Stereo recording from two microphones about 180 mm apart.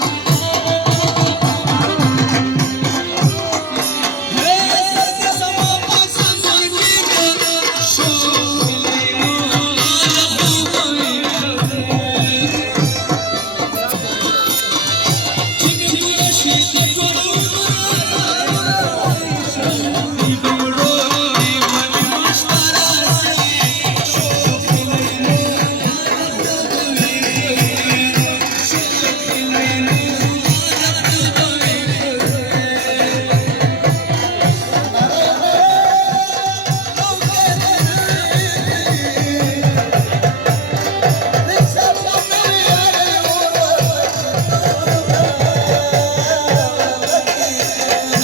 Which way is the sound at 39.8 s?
50° right (ahead or behind).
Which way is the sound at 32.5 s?
65° right (ahead or behind).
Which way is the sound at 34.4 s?
75° right (ahead or behind).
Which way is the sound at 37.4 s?
60° right (ahead or behind).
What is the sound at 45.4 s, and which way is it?
Music, 40° right (ahead or behind).